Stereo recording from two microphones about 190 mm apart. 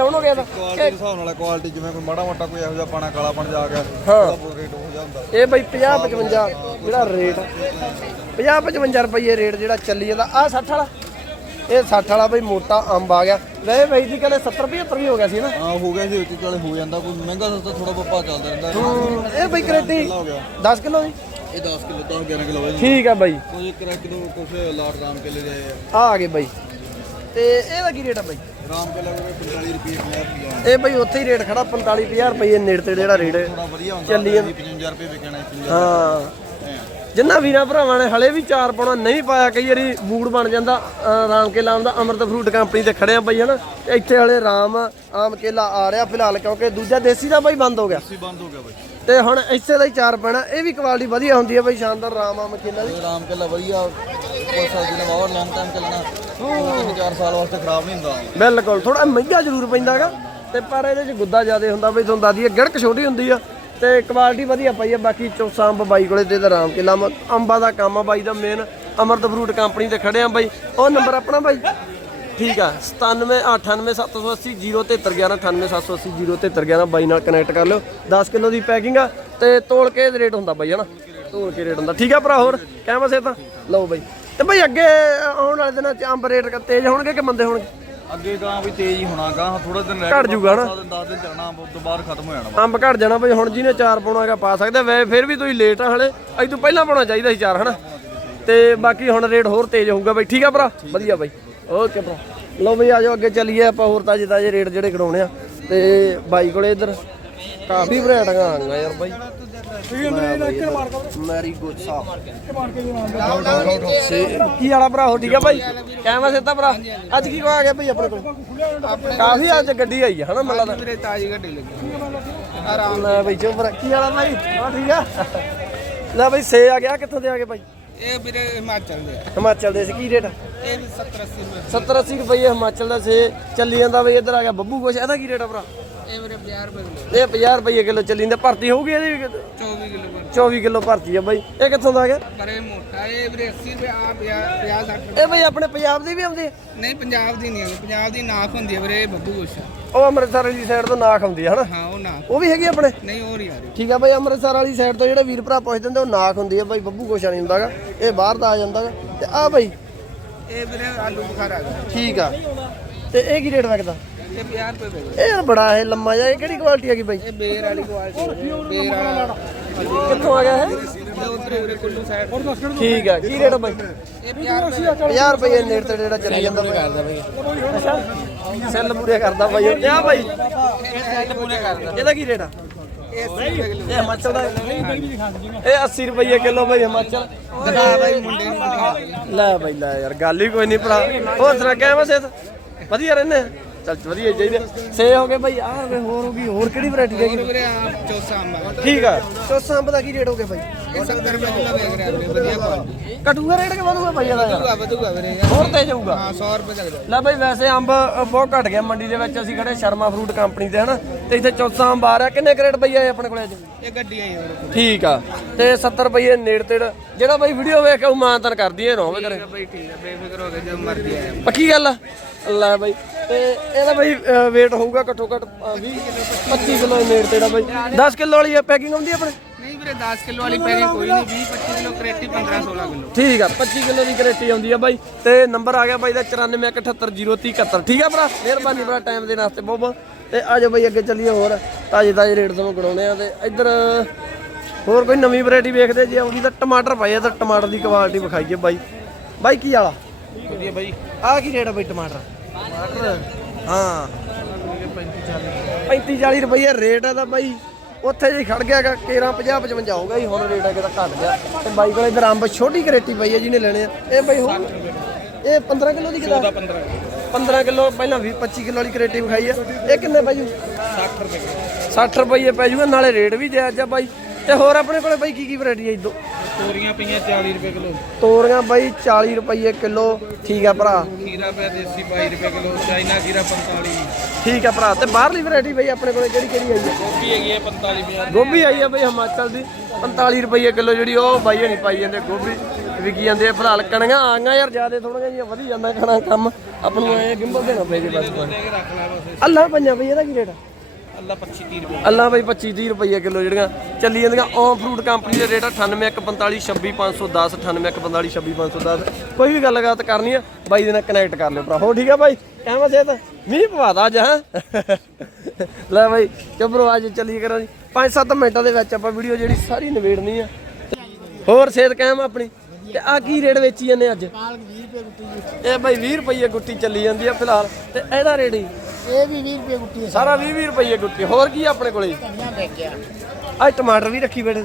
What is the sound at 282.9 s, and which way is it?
Speech, 55° left (ahead or behind).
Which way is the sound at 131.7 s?
20° right (ahead or behind).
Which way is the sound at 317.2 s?
10° right (ahead or behind).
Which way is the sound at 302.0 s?
10° right (ahead or behind).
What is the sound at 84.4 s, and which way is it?
Speech, centre (ahead or behind).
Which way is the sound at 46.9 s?
10° right (ahead or behind).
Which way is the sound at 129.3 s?
10° right (ahead or behind).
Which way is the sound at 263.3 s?
35° left (ahead or behind).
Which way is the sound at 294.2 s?
30° right (ahead or behind).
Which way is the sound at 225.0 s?
20° right (ahead or behind).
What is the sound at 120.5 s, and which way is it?
Speech, 15° left (ahead or behind).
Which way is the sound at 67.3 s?
15° right (ahead or behind).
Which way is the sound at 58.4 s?
10° left (ahead or behind).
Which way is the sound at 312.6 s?
35° left (ahead or behind).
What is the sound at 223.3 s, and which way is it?
A man's voice, 25° right (ahead or behind).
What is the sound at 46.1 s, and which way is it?
Speech, 10° left (ahead or behind).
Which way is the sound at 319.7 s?
20° right (ahead or behind).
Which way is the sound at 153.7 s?
25° right (ahead or behind).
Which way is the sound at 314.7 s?
Centre (ahead or behind).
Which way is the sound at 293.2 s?
10° left (ahead or behind).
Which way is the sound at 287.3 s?
30° left (ahead or behind).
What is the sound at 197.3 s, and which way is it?
A man's voice, 35° right (ahead or behind).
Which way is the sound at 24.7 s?
60° left (ahead or behind).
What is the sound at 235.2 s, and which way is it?
A man's voice, 15° right (ahead or behind).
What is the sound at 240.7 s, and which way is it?
Speech, 20° left (ahead or behind).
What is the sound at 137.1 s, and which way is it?
Speech, 20° right (ahead or behind).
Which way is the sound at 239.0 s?
20° right (ahead or behind).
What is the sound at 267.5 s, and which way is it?
A man's voice, 5° right (ahead or behind).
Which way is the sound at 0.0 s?
10° right (ahead or behind).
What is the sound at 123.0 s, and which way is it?
Speech, 10° right (ahead or behind).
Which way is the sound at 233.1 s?
15° right (ahead or behind).